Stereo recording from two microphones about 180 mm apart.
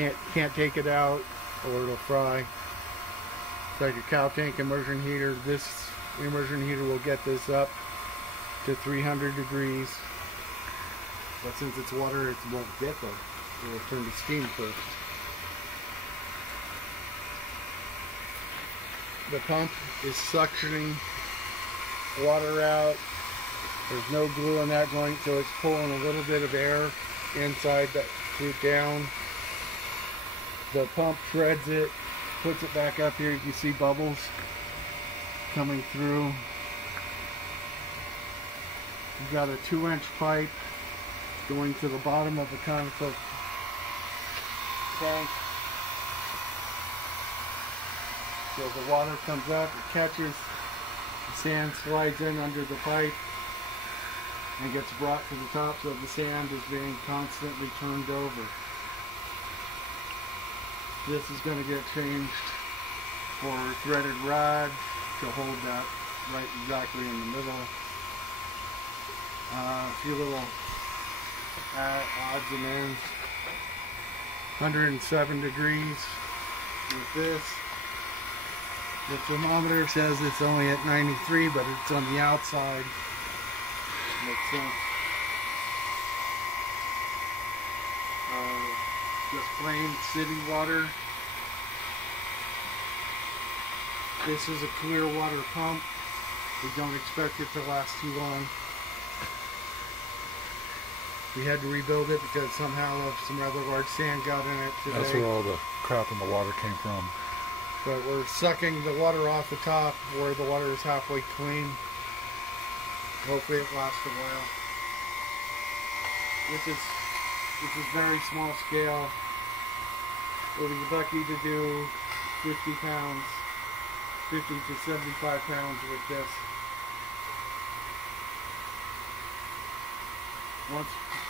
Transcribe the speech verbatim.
Can't, can't take it out or it'll fry. It's like a cow tank immersion heater. This immersion heater will get this up to three hundred degrees. But since it's water, it won't get them. It will turn to steam first. The pump is suctioning water out. There's no glue on that joint, so it's pulling a little bit of air inside that flute down. The pump shreds it, puts it back up here. You can see bubbles coming through. You've got a two inch pipe going to the bottom of the console tank. So the water comes up, it catches, the sand slides in under the pipe and gets brought to the top, so the sand is being constantly turned over. This is going to get changed for threaded rods to hold that right exactly in the middle. Uh, a few little odds and ends. one hundred seven degrees with this. The thermometer says it's only at ninety-three, but it's on the outside. Makes sense. Uh, just plain city water. This is a clear water pump. We don't expect it to last too long. We had to rebuild it because somehow some rather large sand got in it today. That's where all the crap in the water came from. But we're sucking the water off the top where the water is halfway clean. Hopefully it lasts a while. This is this is very small scale. We'll be lucky to do fifty pounds, fifty to seventy-five pounds with this. Once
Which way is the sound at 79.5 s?
55° right (ahead or behind).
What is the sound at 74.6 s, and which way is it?
Speech, 60° right (ahead or behind).